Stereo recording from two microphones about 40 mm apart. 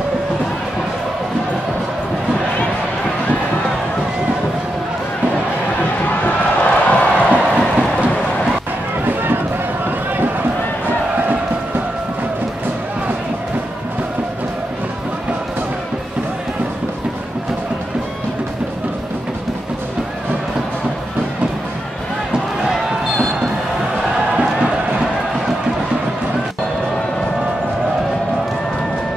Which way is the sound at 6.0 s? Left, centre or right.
Left.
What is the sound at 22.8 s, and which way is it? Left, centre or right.
Music, centre.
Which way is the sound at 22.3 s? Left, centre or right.
Centre.